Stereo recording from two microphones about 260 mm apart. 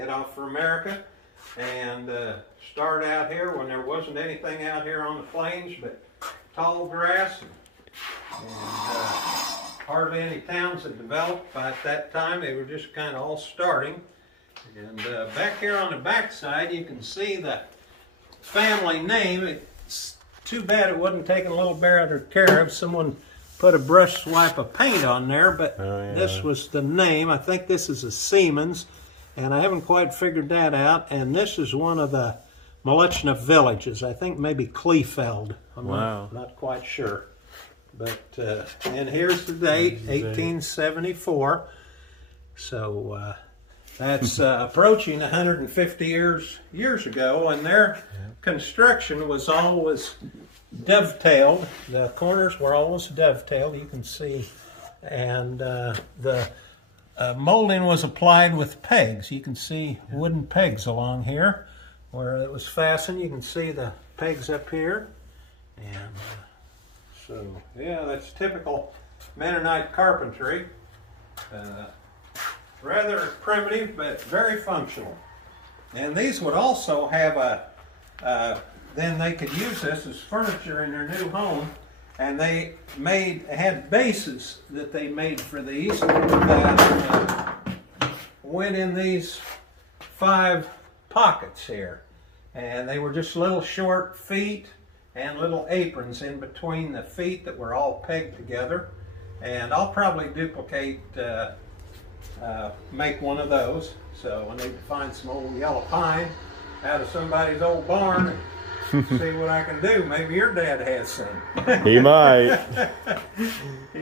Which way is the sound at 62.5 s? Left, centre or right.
Centre.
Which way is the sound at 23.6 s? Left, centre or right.
Centre.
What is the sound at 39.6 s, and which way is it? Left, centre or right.
Speech, centre.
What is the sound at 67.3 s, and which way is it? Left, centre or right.
Speech, centre.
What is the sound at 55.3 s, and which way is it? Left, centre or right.
Speech, centre.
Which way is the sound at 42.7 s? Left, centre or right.
Centre.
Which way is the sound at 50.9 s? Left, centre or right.
Left.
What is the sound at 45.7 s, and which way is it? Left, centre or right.
Speech, left.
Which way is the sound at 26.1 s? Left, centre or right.
Left.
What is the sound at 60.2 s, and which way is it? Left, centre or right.
Speech, left.